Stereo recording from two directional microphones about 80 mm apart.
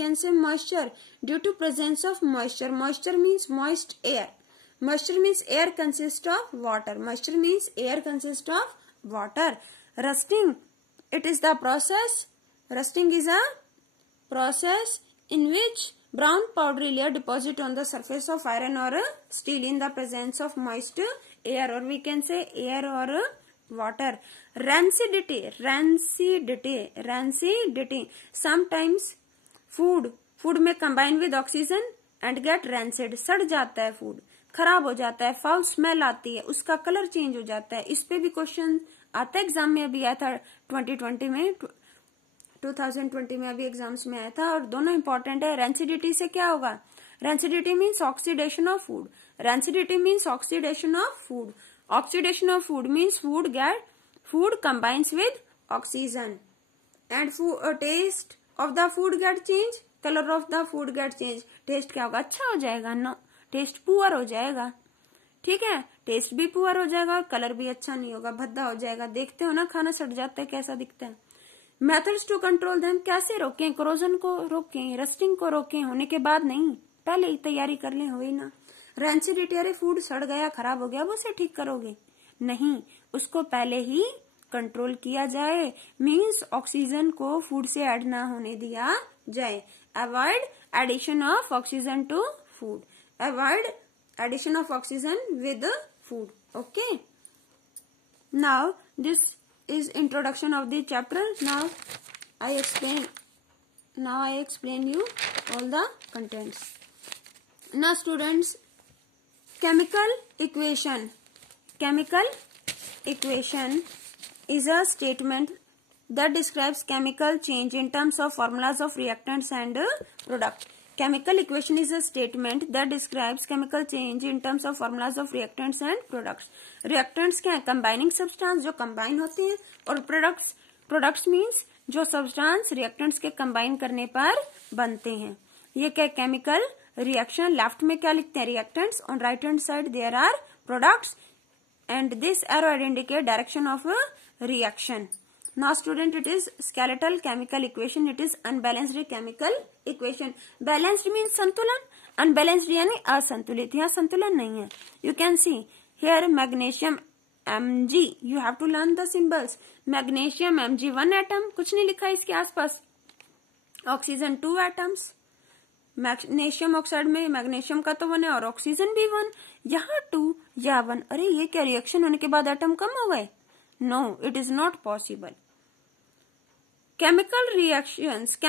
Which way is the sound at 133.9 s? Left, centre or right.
Right.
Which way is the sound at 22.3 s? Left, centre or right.
Right.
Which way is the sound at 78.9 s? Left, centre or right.
Right.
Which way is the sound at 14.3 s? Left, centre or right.
Right.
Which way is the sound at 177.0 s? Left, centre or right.
Right.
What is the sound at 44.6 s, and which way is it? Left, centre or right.
A woman's voice, right.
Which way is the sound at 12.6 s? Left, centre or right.
Right.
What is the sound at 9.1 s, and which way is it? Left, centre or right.
A woman's voice, right.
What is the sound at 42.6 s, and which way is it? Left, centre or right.
A woman's voice, right.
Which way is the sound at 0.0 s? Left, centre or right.
Right.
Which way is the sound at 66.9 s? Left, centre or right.
Right.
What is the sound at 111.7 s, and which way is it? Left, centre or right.
A woman's voice, right.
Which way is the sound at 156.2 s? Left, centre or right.
Right.